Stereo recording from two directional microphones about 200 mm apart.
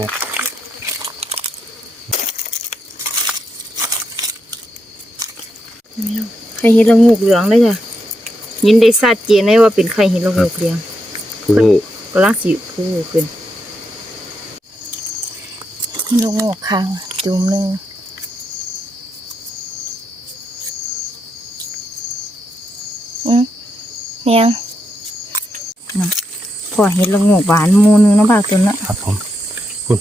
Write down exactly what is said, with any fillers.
ไข่เห็ดละงูเหลืองเลยจ้ะยินได้ทราบเจนได้ว่าเป็นไข่เห็ดละงูเหลืองผู้ก็ลักสีผู้ขึ้นเห็ดละงูขาวจุ่มหนึ่งอืมเนียงพอเห็ดละงูหวานมูนึงน้ำปลาตัวนั้นครับผม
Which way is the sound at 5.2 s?
20° right (ahead or behind).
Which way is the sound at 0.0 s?
10° right (ahead or behind).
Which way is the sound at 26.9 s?
10° left (ahead or behind).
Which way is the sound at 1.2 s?
30° right (ahead or behind).